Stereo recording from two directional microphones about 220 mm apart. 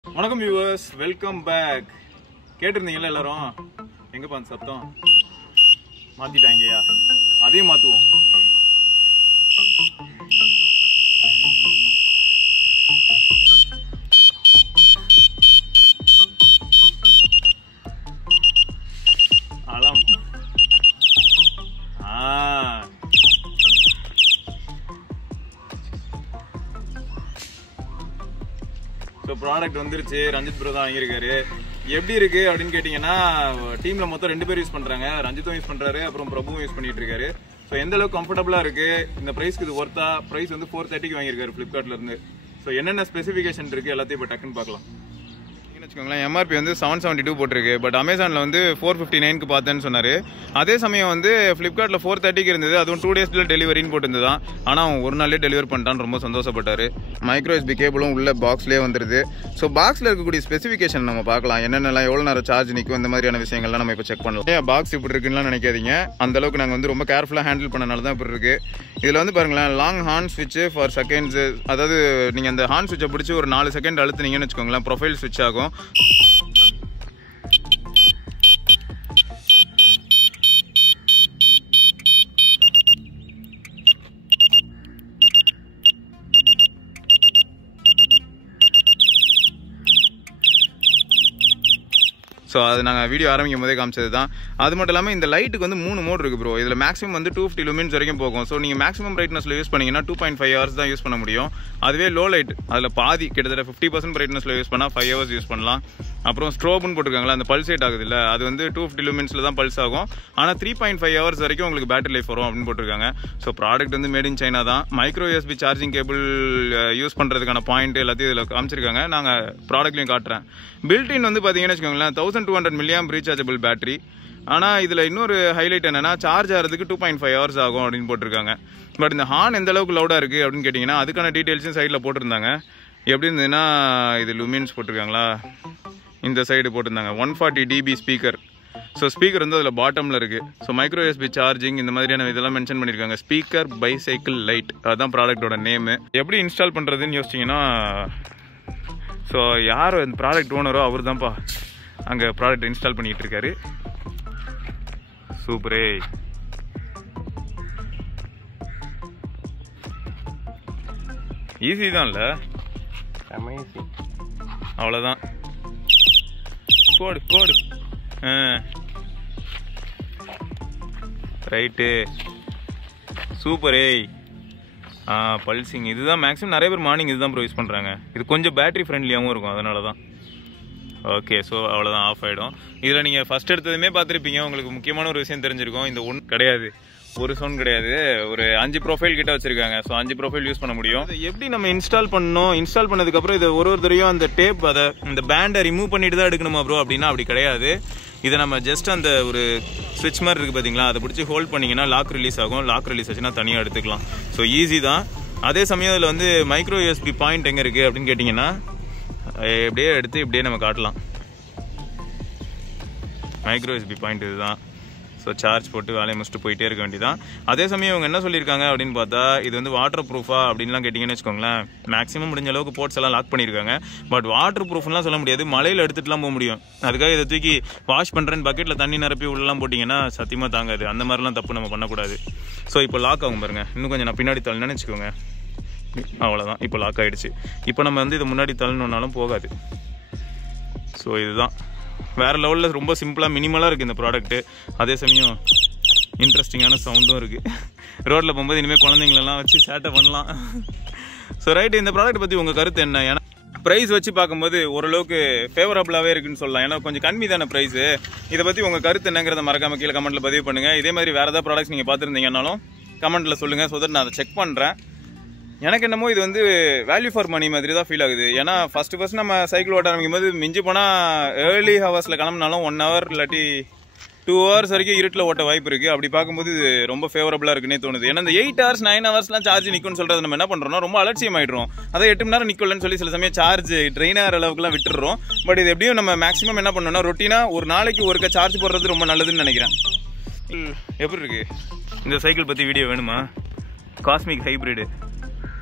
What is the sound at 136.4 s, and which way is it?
Speech, 5° right (ahead or behind).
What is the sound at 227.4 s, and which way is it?
Speech, centre (ahead or behind).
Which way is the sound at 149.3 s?
10° right (ahead or behind).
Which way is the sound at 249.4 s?
15° right (ahead or behind).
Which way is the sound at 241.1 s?
Centre (ahead or behind).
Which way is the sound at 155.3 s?
10° right (ahead or behind).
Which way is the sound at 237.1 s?
Centre (ahead or behind).